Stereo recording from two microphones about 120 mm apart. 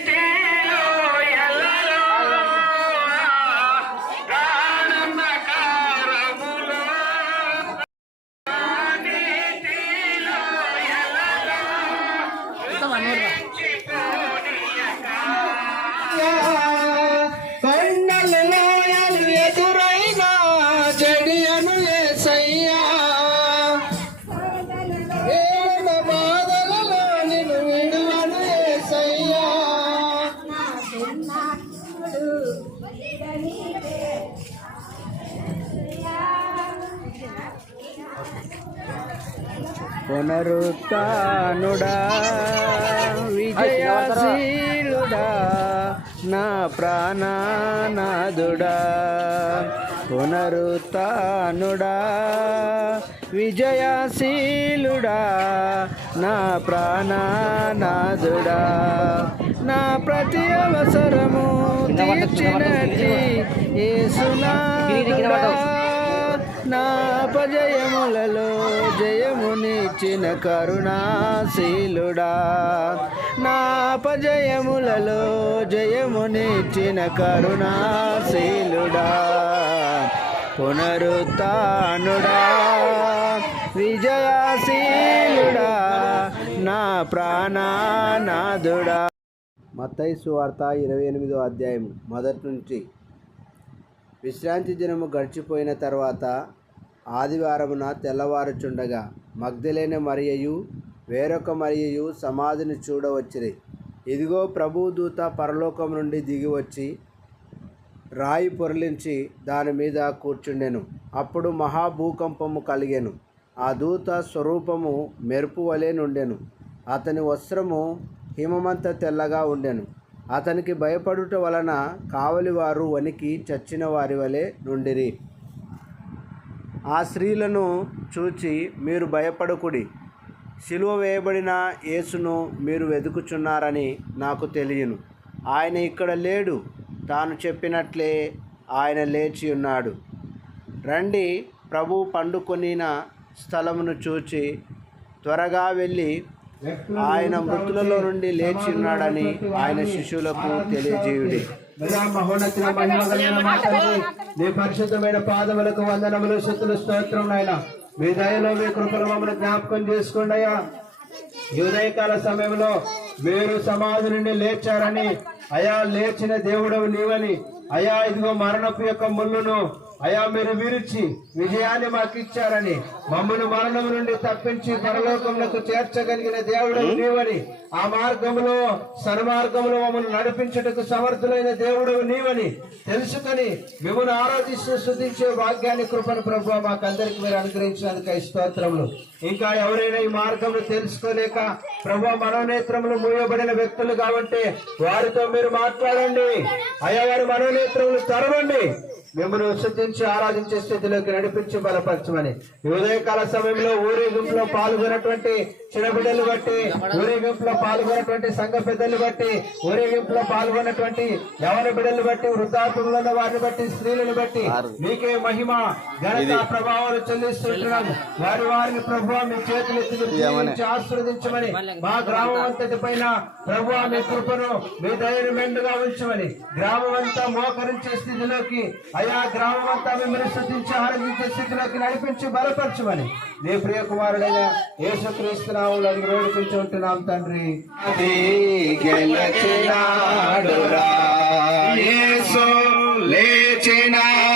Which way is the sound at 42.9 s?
Centre (ahead or behind).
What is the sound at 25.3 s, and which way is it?
Music, 45° right (ahead or behind).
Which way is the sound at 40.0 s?
Centre (ahead or behind).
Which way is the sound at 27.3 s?
50° right (ahead or behind).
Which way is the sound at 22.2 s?
55° right (ahead or behind).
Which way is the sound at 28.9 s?
40° right (ahead or behind).